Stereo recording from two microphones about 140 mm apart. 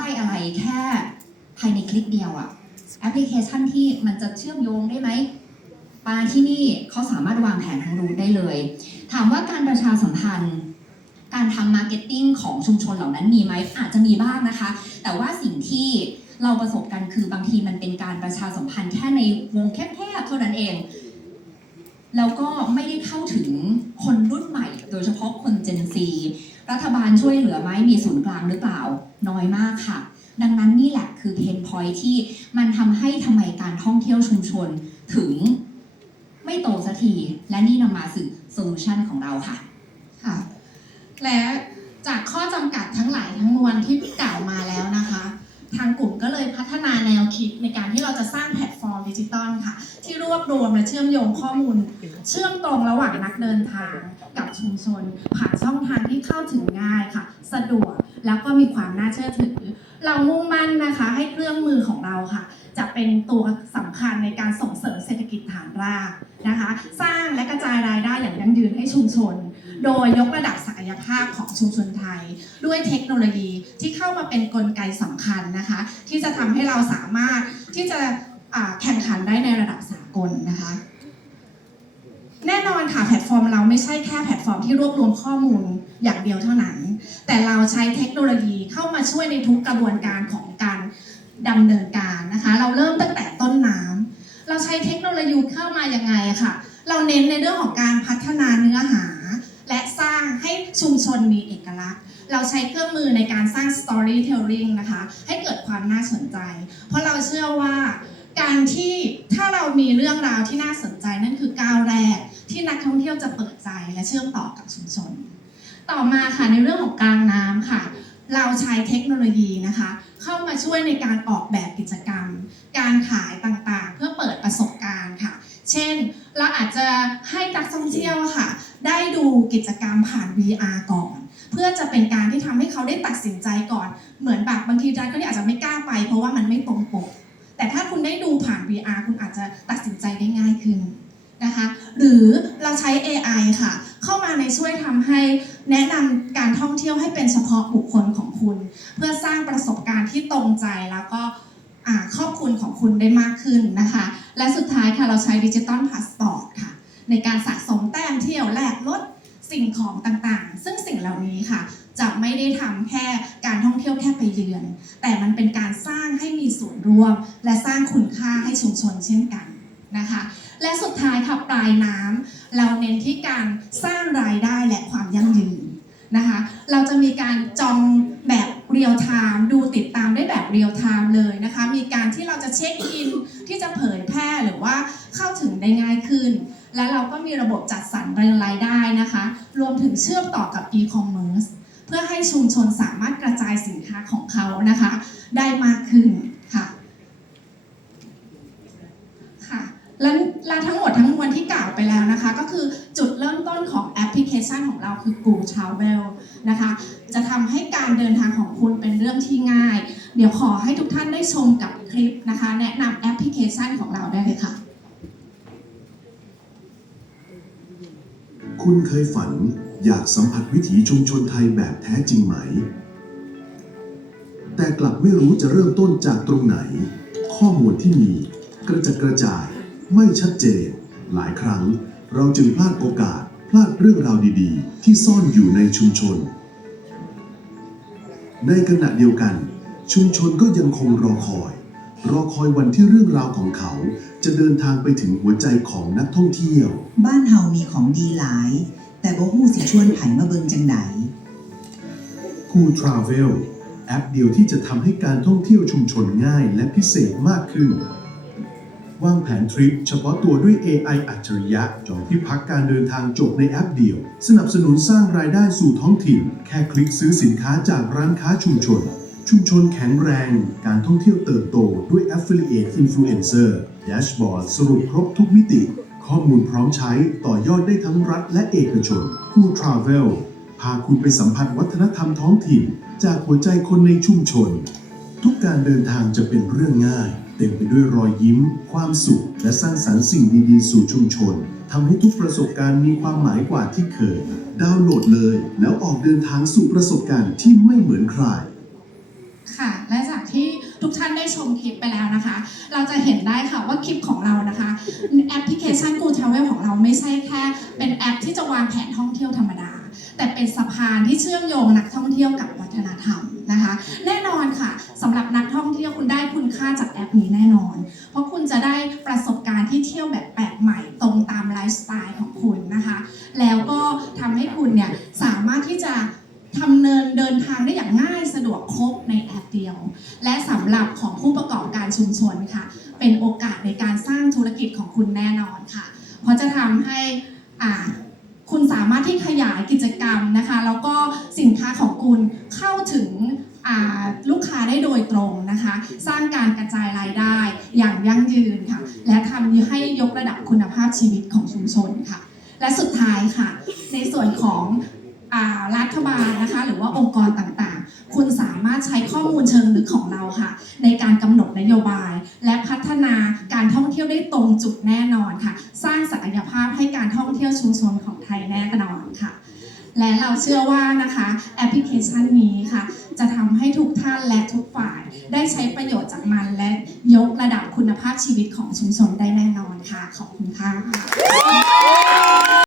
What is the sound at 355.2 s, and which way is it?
A woman's voice, 25° right (ahead or behind).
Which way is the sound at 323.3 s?
20° right (ahead or behind).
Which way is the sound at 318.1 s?
20° right (ahead or behind).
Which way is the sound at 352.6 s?
20° right (ahead or behind).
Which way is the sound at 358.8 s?
20° right (ahead or behind).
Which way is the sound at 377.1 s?
25° right (ahead or behind).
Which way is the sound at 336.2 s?
20° right (ahead or behind).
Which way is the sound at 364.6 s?
25° right (ahead or behind).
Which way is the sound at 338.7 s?
20° right (ahead or behind).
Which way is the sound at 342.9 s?
25° right (ahead or behind).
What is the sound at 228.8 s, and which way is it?
A man's voice, 15° right (ahead or behind).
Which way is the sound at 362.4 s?
25° right (ahead or behind).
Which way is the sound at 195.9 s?
5° left (ahead or behind).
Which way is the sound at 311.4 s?
20° right (ahead or behind).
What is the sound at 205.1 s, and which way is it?
A woman's voice, 20° right (ahead or behind).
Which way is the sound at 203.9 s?
25° right (ahead or behind).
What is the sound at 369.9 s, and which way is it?
A woman's voice, 20° right (ahead or behind).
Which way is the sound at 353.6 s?
35° right (ahead or behind).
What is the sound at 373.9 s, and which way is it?
A woman's voice, 25° right (ahead or behind).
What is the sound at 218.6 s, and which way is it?
A man's voice, 15° right (ahead or behind).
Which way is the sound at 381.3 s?
15° right (ahead or behind).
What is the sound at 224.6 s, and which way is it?
A man's voice, 10° right (ahead or behind).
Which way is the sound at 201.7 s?
20° right (ahead or behind).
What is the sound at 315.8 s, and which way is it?
A woman's voice, 20° right (ahead or behind).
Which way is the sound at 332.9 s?
20° right (ahead or behind).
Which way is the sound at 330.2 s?
20° right (ahead or behind).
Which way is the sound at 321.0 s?
20° right (ahead or behind).